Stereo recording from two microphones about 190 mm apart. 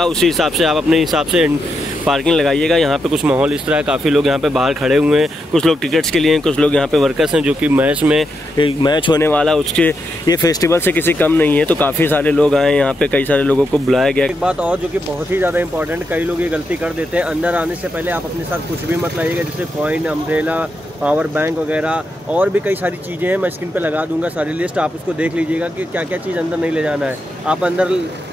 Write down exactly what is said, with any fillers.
उसी हिसाब से आप अपने हिसाब से पार्किंग लगाइएगा। यहाँ पे कुछ माहौल इस तरह है, काफ़ी लोग यहाँ पे बाहर खड़े हुए हैं, कुछ लोग टिकट्स के लिए हैं, कुछ लोग यहाँ पे वर्कर्स हैं जो कि मैच में मैच होने वाला उसके ये फेस्टिवल से किसी कम नहीं है, तो काफ़ी सारे लोग आए यहाँ पे, कई सारे लोगों को बुलाया गया। एक बात और जो कि बहुत ही ज़्यादा इंपॉर्टेंट, कई लोग ये गलती कर देते हैं, अंदर आने से पहले आप अपने साथ कुछ भी मत लाइएगा, जैसे कॉइन, अम्ब्रेला, पावर बैंक वगैरह और भी कई सारी चीज़ें हैं। मैं स्क्रीन पे लगा दूंगा सारी लिस्ट, आप उसको देख लीजिएगा कि क्या क्या चीज़ अंदर नहीं ले जाना है। आप अंदर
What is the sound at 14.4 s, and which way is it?
Speech, 5° right (ahead or behind).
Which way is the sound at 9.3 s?
5° left (ahead or behind).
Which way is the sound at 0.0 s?
Centre (ahead or behind).